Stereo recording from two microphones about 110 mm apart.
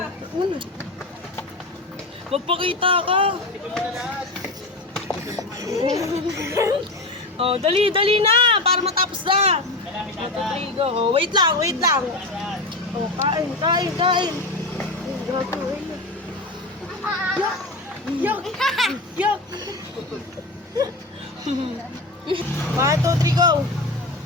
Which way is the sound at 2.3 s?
55° right (ahead or behind).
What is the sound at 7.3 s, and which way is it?
Speech, 60° right (ahead or behind).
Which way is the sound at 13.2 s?
45° right (ahead or behind).